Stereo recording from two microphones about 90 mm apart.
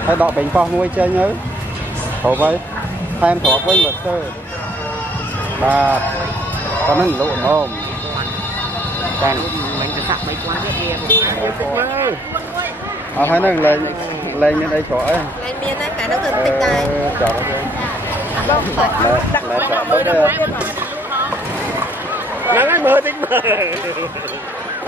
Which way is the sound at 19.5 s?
20° right (ahead or behind).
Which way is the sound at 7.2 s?
20° right (ahead or behind).